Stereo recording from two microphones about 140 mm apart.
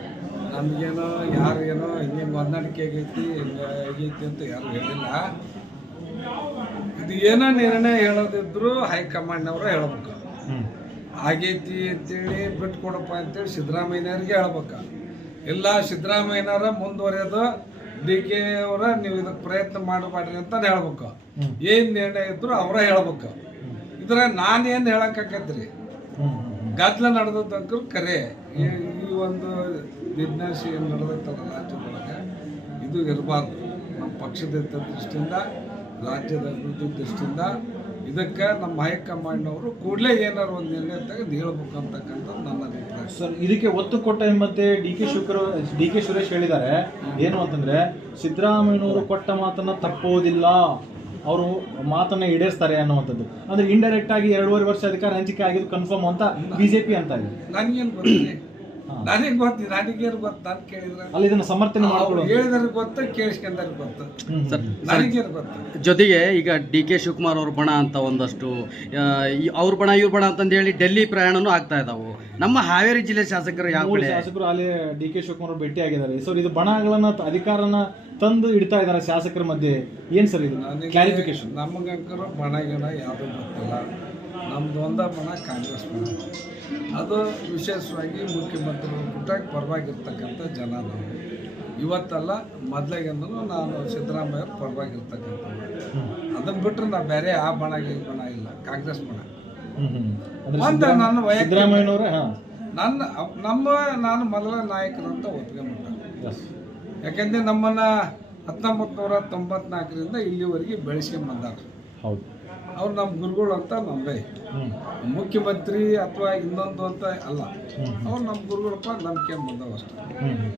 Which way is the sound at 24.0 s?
5° left (ahead or behind).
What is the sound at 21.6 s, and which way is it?
A man's voice, 5° left (ahead or behind).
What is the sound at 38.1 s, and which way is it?
A man's voice, 5° left (ahead or behind).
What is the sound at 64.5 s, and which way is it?
A man's voice, centre (ahead or behind).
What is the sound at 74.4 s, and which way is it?
A man's voice, 50° right (ahead or behind).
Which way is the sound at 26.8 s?
5° left (ahead or behind).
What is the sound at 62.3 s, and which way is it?
A man's voice, centre (ahead or behind).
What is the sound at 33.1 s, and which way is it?
A man's voice, centre (ahead or behind).